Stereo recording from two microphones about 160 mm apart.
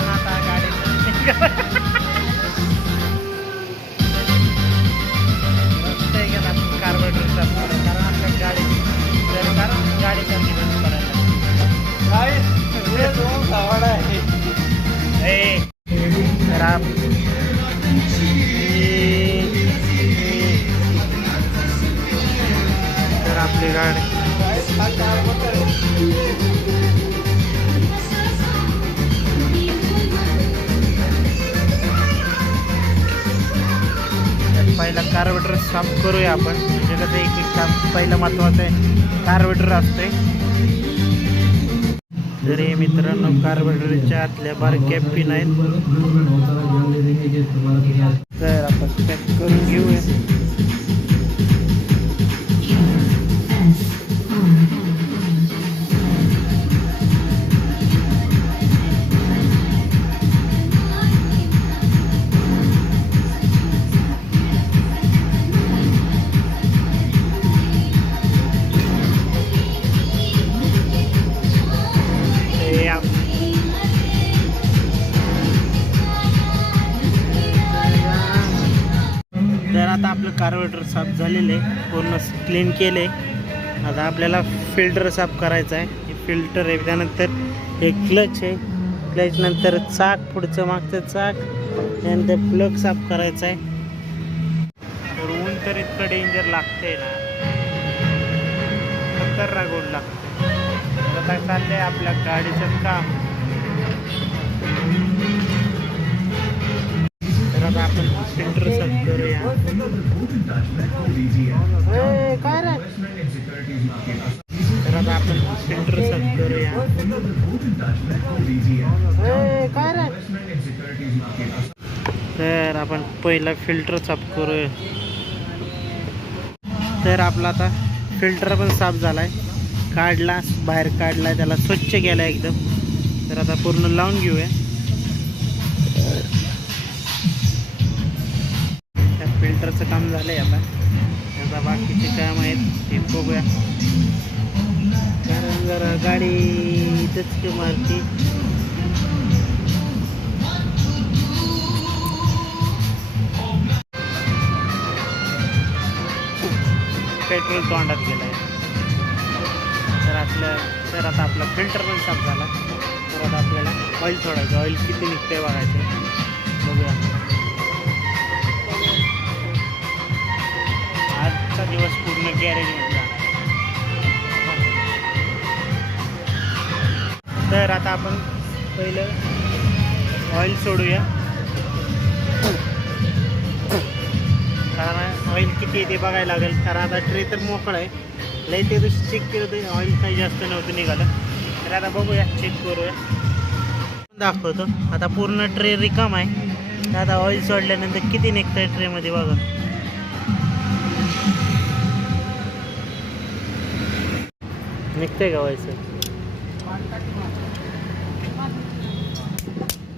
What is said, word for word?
आता गाडी रस्ते गेला कार्बोरेटरचा कारण आपल्या गाडी जर कारण गाडी कमी बंद करायला काय हे दोन धावड आहे ए खराब तर आपली गाडी पहिला कार्बोरेटर साफ करूया आपण म्हणजे कसं एक एक काम पहिलं महत्त्वाचं आहे कार्बोरेटर असते तरी मित्रांनो कार्बोरेटरच्या आतल्या बारक्या पिन आहेत तर आपण चेक करून घेऊया आता आपलं कार्बोरेटर साफ झालेलं आहे पूर्ण क्लीन केले आता आपल्याला फिल्टर साफ करायचं आहे हे फिल्टर आहे त्यानंतर हे क्लच आहे क्लच नंतर चाक पुढचं मागचं चाक त्यानंतर प्लग साफ करायचं आहे तर ऊन तर इतकं डेंजर लागते ना खतरनाक ऊन लागते आता चाललंय आपल्या गाडीचं काम आता आपण फिल्टर साफ करूया काय रे तर आता आपण फिल्टर साफ करूया काय रे तर आपण पहिला फिल्टर साफ करूया तर आपला आता फिल्टर पण साफ झालाय काढला बाहेर काढलाय त्याला स्वच्छ केला एकदम तर आता पूर्ण लावून घेऊया फिल्टरचं काम झालंय आता त्याचा बाकीचे काम आहेत ते बघूया कारण जरा गाडी दचकी मारती पेट्रोल तोंडात गेलाय तर आपलं तर आता आपला फिल्टर पण साफ झाला तर आता आपल्याला ऑइल सोडायचं ऑइल किती निघतंय बघायचं बघूया आजचा दिवस पूर्ण गॅरेजमध्ये जाणार तर आता आपण पहिलं ऑइल सोडूया कारण ऑइल किती आहे ते बघायला लागेल कारण आता ट्रे तर मोकळा आहे लई ते दिवशी चेक केलं तर ऑइल काही जास्त नव्हतं निघालं तर आता बघूया चेक करूया दाखवतो आता पूर्ण ट्रे रिकाम आहे तर आता ऑइल सोडल्यानंतर किती निघतं आहे ट्रेमध्ये बघा निघते का व्हायचं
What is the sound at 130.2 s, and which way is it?
Speech, 10° left (ahead or behind).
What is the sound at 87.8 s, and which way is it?
Speech, 35° left (ahead or behind).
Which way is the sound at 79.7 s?
10° right (ahead or behind).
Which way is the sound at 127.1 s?
5° left (ahead or behind).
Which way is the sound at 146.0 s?
10° left (ahead or behind).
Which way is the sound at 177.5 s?
10° left (ahead or behind).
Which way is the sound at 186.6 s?
10° left (ahead or behind).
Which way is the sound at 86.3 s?
Centre (ahead or behind).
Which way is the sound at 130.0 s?
5° right (ahead or behind).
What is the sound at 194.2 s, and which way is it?
Speech, 5° left (ahead or behind).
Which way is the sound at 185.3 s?
10° left (ahead or behind).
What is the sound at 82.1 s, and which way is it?
Speech, 5° left (ahead or behind).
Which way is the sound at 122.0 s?
5° left (ahead or behind).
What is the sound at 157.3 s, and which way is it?
Speech, 10° left (ahead or behind).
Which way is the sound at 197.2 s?
15° left (ahead or behind).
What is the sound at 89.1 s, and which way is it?
Speech, 5° left (ahead or behind).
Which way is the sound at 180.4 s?
5° left (ahead or behind).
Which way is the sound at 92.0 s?
20° left (ahead or behind).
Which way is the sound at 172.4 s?
5° left (ahead or behind).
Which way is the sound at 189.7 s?
10° left (ahead or behind).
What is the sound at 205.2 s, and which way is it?
Speech, 5° left (ahead or behind).